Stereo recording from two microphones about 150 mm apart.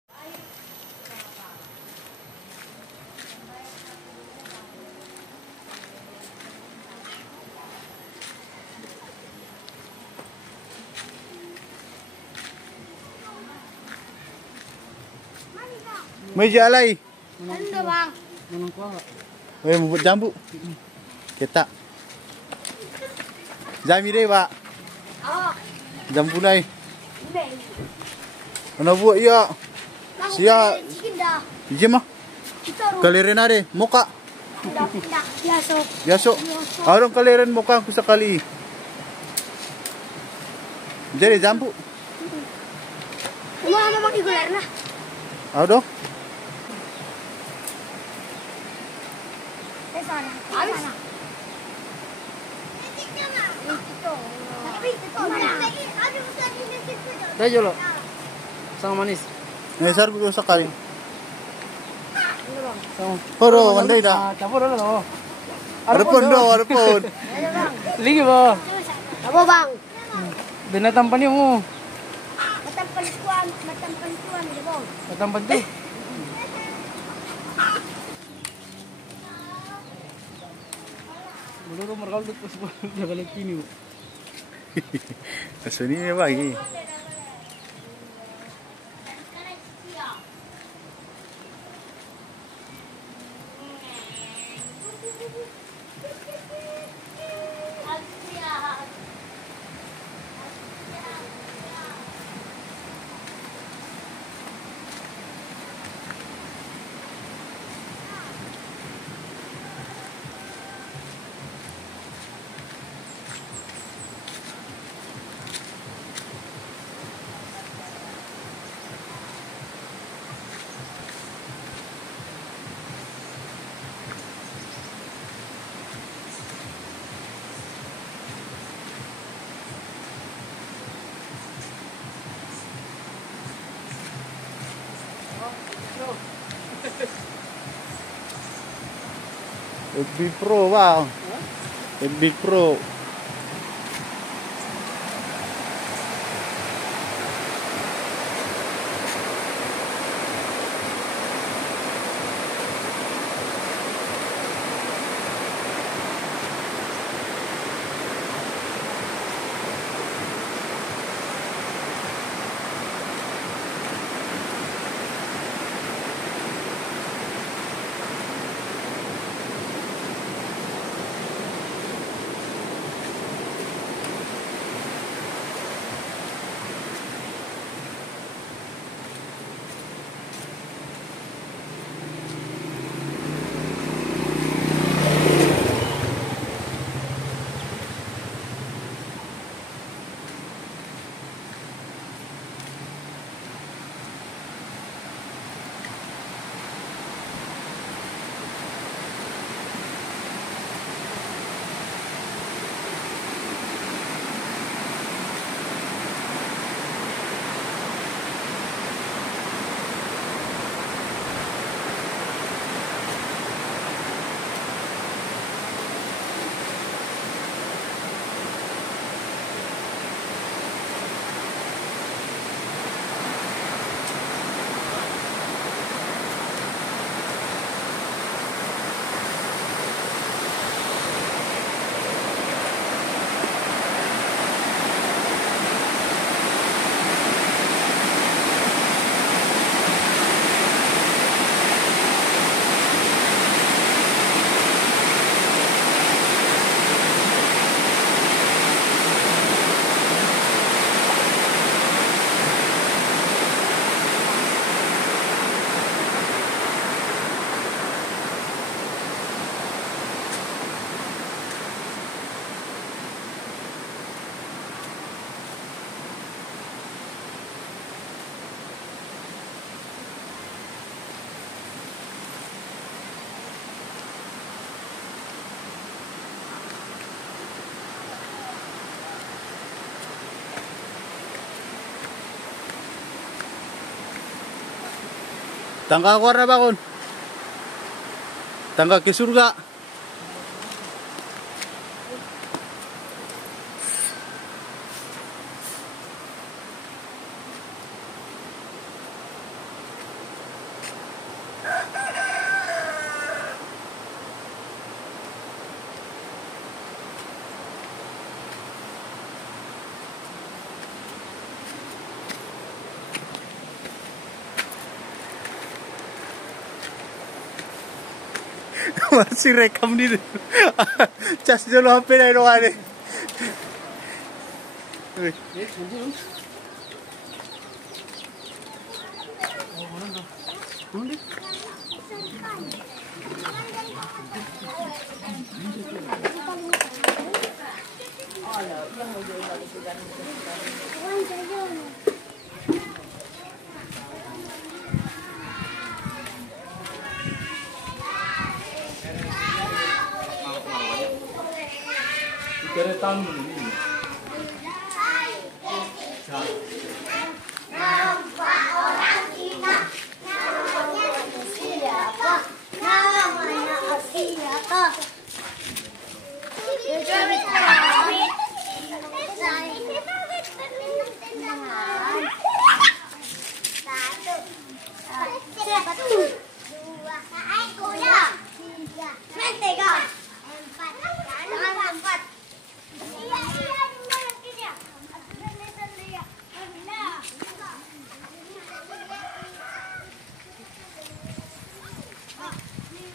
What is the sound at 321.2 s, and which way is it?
Speech, 20° right (ahead or behind).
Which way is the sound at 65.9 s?
25° right (ahead or behind).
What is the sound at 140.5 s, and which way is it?
Speech, 20° right (ahead or behind).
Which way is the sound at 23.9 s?
25° right (ahead or behind).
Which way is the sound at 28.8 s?
20° right (ahead or behind).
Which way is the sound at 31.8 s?
15° right (ahead or behind).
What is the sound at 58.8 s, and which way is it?
Speech, centre (ahead or behind).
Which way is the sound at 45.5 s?
20° right (ahead or behind).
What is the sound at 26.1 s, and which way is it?
Speech, 25° right (ahead or behind).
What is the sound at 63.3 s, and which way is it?
Speech, 25° right (ahead or behind).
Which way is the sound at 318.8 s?
20° right (ahead or behind).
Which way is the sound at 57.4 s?
5° left (ahead or behind).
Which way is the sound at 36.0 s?
20° right (ahead or behind).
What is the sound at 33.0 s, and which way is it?
Speech, 30° right (ahead or behind).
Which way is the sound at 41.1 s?
20° right (ahead or behind).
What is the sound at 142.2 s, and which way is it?
Speech, 35° right (ahead or behind).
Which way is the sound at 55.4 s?
50° left (ahead or behind).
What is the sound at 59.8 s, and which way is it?
Speech, 20° right (ahead or behind).